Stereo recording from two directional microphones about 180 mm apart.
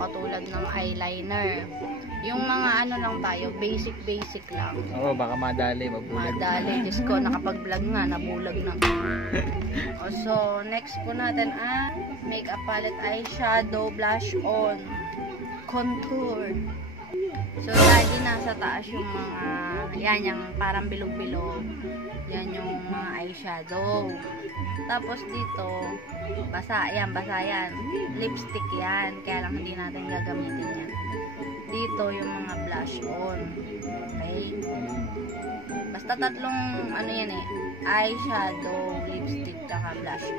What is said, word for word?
Katulad ng eyeliner. Yung mga ano lang tayo, basic basic lang. Oo, baka madali, mabulag. Madali, Diyos ko, nakapag-vlog nga, nabulag na. So, next po natin ang makeup palette, eyeshadow, blush on, contour. So, lagi nasa taas yung mga, yan, yung parang bilog-bilog. Yan yung mga eyeshadow. Tapos dito, basa yan, basa yan. Lipstick yan, kaya lang hindi natin gagamitin yan. Dito yung mga blush on. Okay? Basta tatlong, ano yan eh, eyeshadow, lipstick, tsaka blush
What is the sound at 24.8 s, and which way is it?
Speech, 15° right (ahead or behind).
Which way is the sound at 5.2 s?
10° left (ahead or behind).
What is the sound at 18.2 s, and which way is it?
A woman's voice, 10° right (ahead or behind).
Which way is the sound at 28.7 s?
15° right (ahead or behind).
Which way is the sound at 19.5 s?
10° right (ahead or behind).